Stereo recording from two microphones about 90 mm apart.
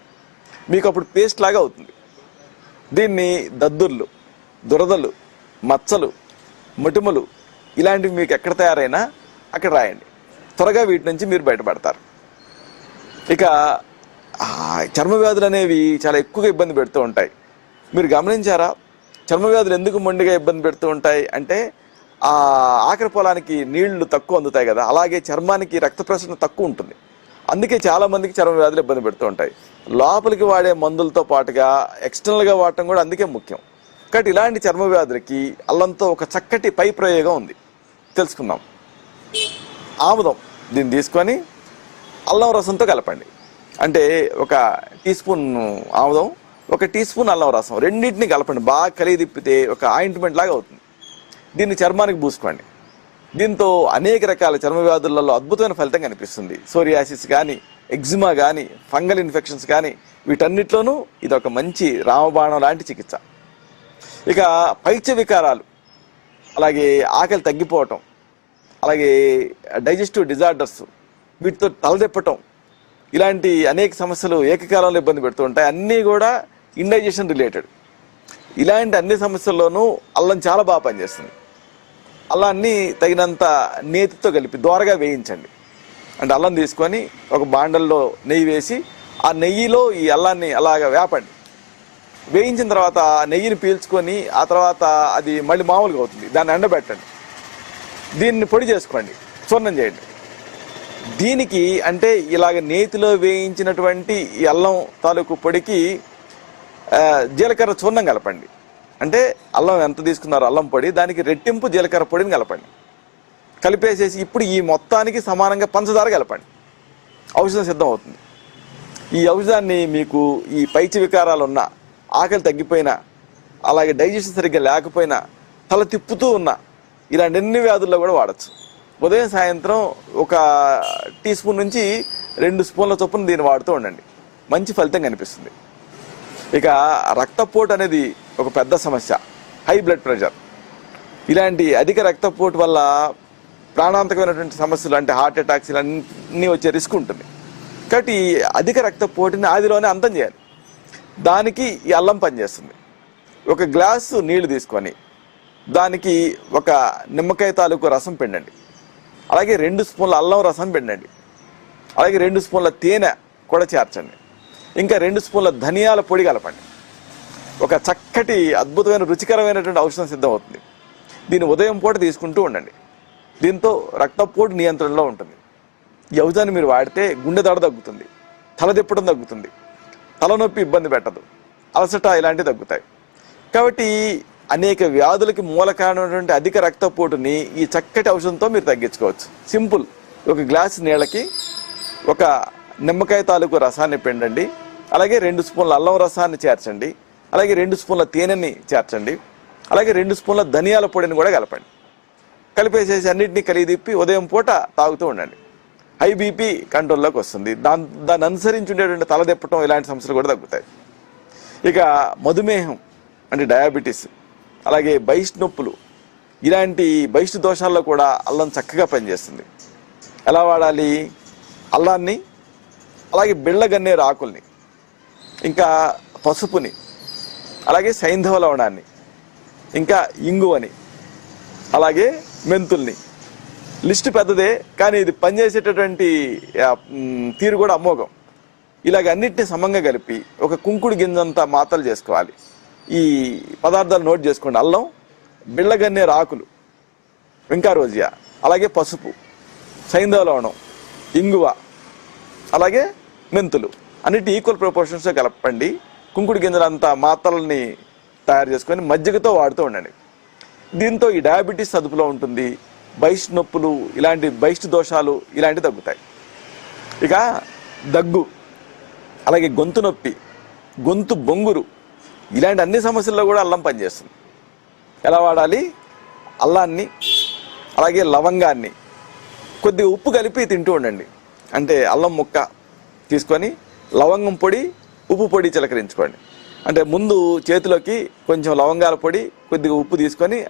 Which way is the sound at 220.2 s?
20° left (ahead or behind).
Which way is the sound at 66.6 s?
15° left (ahead or behind).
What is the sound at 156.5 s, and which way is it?
Speech, 15° left (ahead or behind).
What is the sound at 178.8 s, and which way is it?
A man's voice, 15° left (ahead or behind).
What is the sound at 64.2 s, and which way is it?
A man's voice, 15° left (ahead or behind).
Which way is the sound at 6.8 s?
15° left (ahead or behind).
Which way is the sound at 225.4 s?
15° left (ahead or behind).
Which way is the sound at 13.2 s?
15° left (ahead or behind).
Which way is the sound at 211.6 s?
20° left (ahead or behind).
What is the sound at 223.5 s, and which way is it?
A man's voice, 15° left (ahead or behind).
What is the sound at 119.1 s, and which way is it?
A man's voice, 15° left (ahead or behind).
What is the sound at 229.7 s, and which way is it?
A man's voice, 15° left (ahead or behind).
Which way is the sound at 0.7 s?
15° left (ahead or behind).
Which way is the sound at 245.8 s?
15° left (ahead or behind).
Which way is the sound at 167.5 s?
15° left (ahead or behind).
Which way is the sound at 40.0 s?
15° left (ahead or behind).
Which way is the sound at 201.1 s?
20° left (ahead or behind).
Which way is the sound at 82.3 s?
15° left (ahead or behind).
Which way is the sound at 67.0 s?
15° left (ahead or behind).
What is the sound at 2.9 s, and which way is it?
Speech, 15° left (ahead or behind).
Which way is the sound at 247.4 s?
15° left (ahead or behind).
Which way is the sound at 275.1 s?
15° left (ahead or behind).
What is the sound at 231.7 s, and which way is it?
A man's voice, 15° left (ahead or behind).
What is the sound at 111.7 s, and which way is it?
A man's voice, 15° left (ahead or behind).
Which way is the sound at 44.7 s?
20° left (ahead or behind).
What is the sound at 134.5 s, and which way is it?
A man's voice, 15° left (ahead or behind).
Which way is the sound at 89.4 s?
15° left (ahead or behind).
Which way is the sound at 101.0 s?
15° left (ahead or behind).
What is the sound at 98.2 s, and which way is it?
A man's voice, 15° left (ahead or behind).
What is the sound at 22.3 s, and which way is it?
Speech, 15° left (ahead or behind).